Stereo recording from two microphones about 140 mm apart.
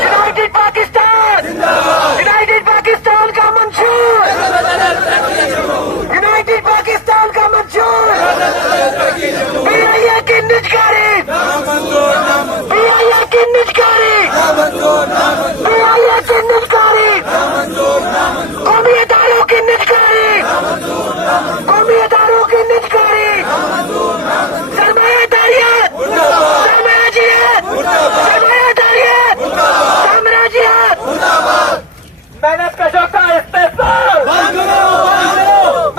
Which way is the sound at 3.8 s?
70° right (ahead or behind).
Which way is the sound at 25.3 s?
70° right (ahead or behind).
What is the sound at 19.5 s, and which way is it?
Synthetic singing, 70° right (ahead or behind).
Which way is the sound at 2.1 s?
90° right.